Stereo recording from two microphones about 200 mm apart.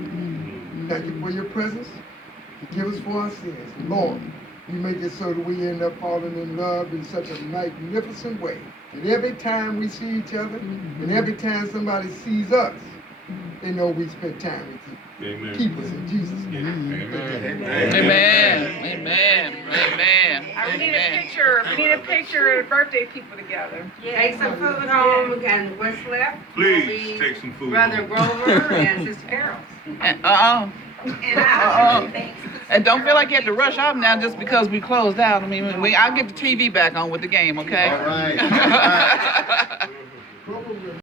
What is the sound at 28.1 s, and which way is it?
A man's voice, 25° left (ahead or behind).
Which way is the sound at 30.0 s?
10° left (ahead or behind).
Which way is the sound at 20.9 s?
25° left (ahead or behind).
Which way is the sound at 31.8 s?
15° left (ahead or behind).